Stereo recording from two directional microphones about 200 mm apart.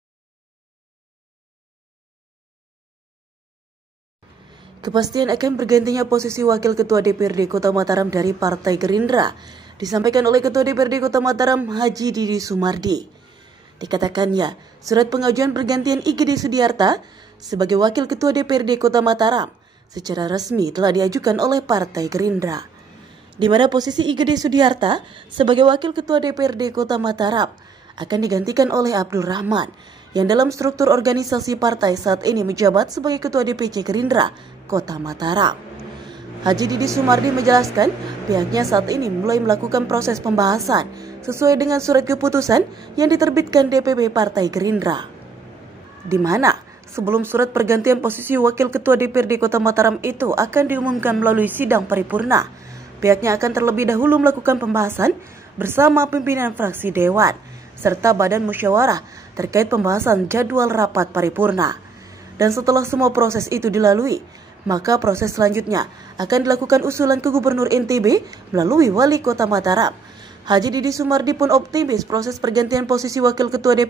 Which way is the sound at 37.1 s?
15° right (ahead or behind).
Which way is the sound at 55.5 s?
10° right (ahead or behind).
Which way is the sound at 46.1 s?
15° right (ahead or behind).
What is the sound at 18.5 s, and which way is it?
Speech, 20° right (ahead or behind).